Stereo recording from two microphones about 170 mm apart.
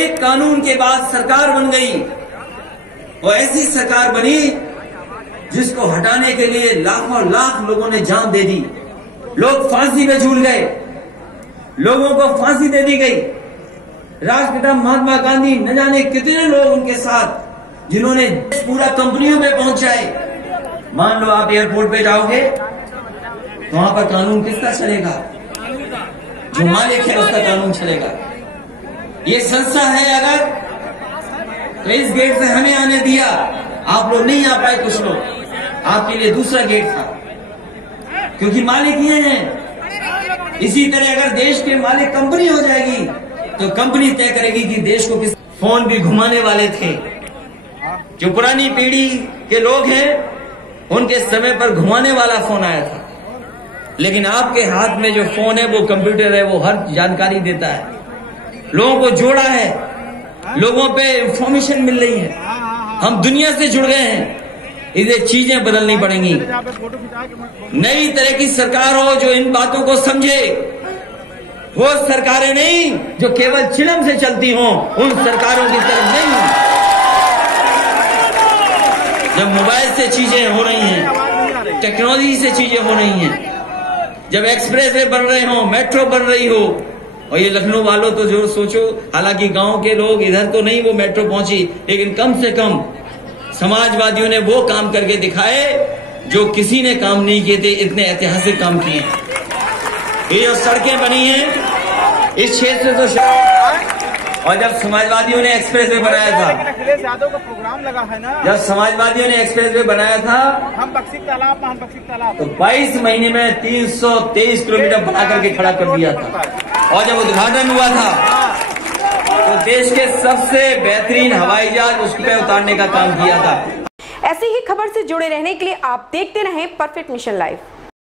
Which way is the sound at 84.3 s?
35° right (ahead or behind).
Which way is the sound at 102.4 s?
25° right (ahead or behind).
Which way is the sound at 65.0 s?
30° right (ahead or behind).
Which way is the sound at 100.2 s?
35° right (ahead or behind).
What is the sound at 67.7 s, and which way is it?
A man's voice, 30° right (ahead or behind).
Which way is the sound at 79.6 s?
35° right (ahead or behind).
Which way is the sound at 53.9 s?
30° right (ahead or behind).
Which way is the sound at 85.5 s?
35° right (ahead or behind).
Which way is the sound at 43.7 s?
35° right (ahead or behind).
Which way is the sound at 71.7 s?
30° right (ahead or behind).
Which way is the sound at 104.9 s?
30° right (ahead or behind).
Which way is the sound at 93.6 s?
35° right (ahead or behind).